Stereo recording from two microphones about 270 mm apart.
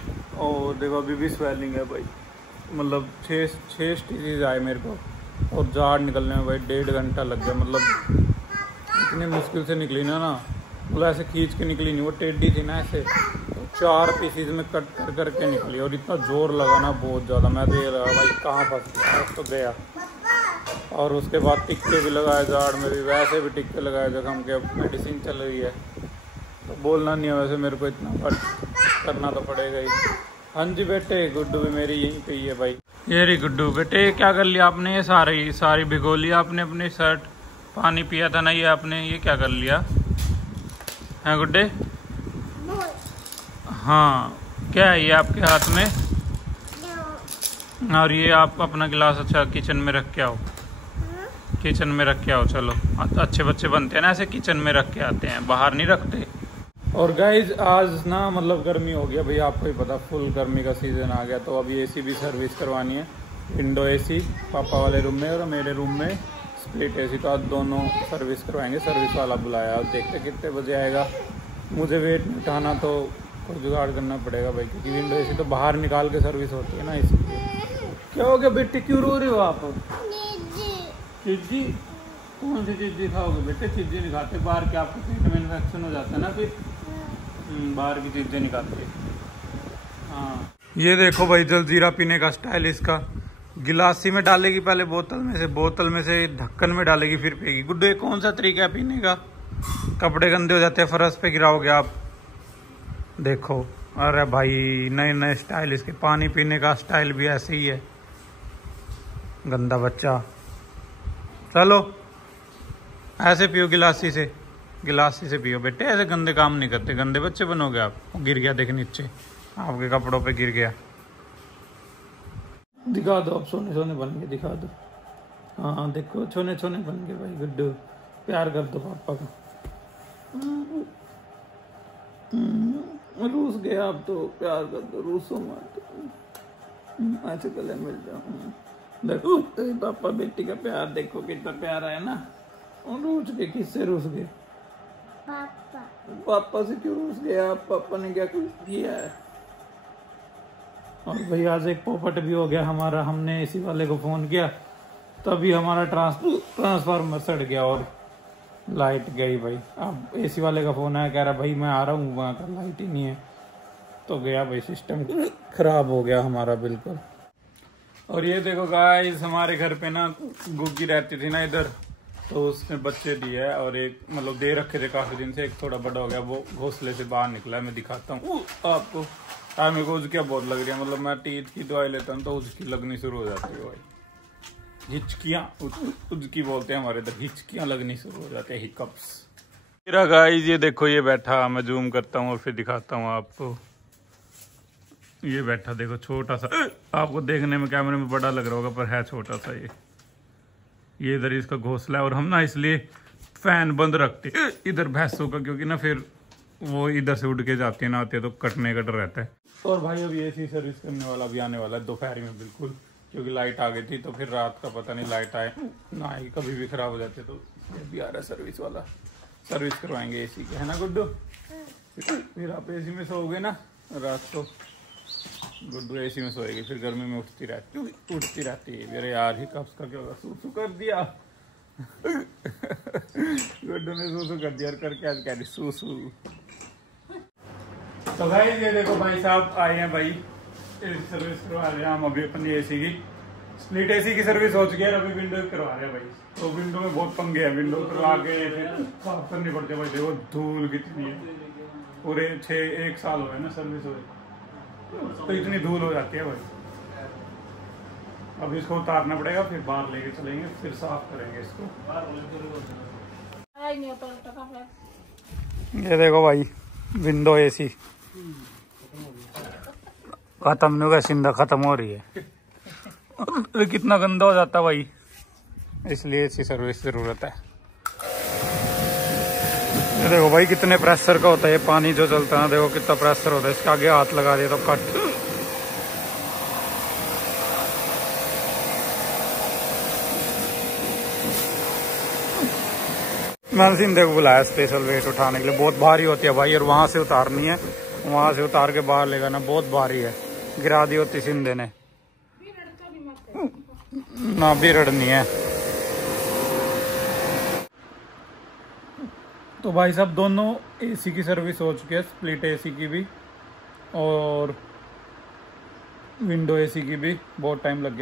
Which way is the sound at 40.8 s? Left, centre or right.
Centre.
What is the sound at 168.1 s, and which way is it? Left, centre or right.
Speech, centre.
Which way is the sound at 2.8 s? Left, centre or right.
Centre.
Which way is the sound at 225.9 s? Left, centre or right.
Centre.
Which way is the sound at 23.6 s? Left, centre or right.
Centre.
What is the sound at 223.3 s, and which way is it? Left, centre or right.
A man's voice, centre.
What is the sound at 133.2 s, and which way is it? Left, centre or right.
A man's voice, centre.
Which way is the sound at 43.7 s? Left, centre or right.
Centre.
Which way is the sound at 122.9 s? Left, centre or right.
Centre.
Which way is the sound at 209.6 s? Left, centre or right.
Centre.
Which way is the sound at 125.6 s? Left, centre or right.
Centre.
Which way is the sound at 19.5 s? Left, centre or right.
Centre.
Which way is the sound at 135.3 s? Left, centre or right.
Centre.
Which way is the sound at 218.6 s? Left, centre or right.
Centre.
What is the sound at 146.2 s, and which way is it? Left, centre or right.
A man's voice, centre.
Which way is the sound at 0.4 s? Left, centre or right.
Centre.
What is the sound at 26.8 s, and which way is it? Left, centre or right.
A man's voice, centre.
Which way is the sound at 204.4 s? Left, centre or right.
Centre.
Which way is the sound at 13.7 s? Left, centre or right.
Centre.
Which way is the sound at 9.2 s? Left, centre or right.
Centre.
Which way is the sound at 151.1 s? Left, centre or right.
Centre.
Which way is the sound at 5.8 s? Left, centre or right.
Centre.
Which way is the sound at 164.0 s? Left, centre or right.
Centre.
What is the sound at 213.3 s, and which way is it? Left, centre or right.
A man's voice, centre.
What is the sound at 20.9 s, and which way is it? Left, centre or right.
Speech, centre.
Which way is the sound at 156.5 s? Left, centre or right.
Centre.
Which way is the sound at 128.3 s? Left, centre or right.
Centre.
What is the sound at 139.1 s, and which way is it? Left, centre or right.
Speech, centre.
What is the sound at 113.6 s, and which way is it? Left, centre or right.
A man's voice, centre.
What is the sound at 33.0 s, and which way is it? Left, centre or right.
A man's voice, centre.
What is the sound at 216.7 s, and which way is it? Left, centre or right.
A man's voice, centre.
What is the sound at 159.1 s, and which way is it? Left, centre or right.
Speech, centre.